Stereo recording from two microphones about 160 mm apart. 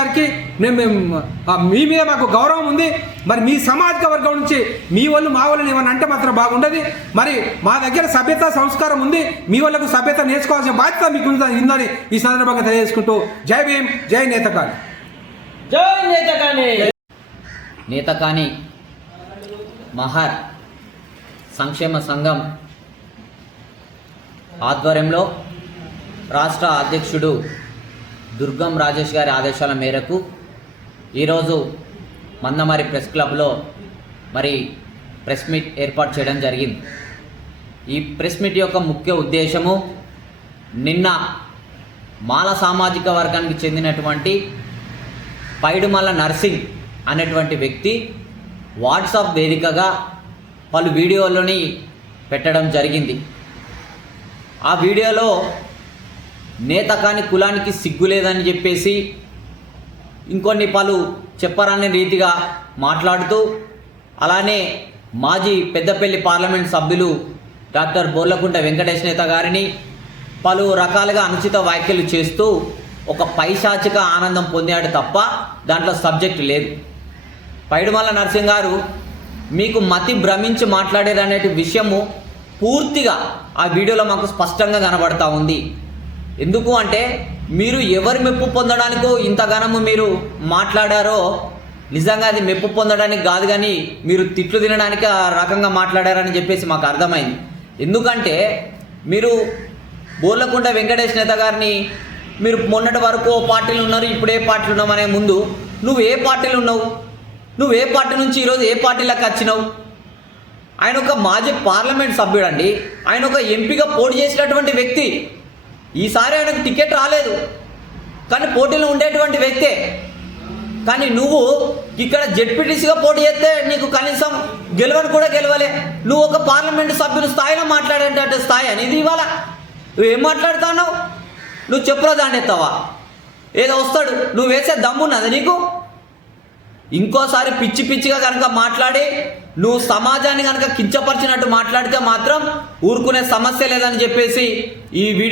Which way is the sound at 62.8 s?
35° left (ahead or behind).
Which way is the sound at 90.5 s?
35° left (ahead or behind).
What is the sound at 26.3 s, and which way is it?
A man's voice, 35° left (ahead or behind).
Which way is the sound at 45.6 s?
35° left (ahead or behind).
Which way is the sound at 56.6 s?
35° left (ahead or behind).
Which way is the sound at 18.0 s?
35° left (ahead or behind).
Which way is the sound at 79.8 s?
35° left (ahead or behind).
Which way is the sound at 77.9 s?
35° left (ahead or behind).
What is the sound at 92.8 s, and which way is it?
A man's voice, 35° left (ahead or behind).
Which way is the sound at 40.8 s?
35° left (ahead or behind).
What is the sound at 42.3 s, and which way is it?
A man's voice, 35° left (ahead or behind).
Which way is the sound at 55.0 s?
35° left (ahead or behind).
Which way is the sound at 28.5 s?
35° left (ahead or behind).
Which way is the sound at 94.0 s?
20° left (ahead or behind).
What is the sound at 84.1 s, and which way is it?
A man's voice, 35° left (ahead or behind).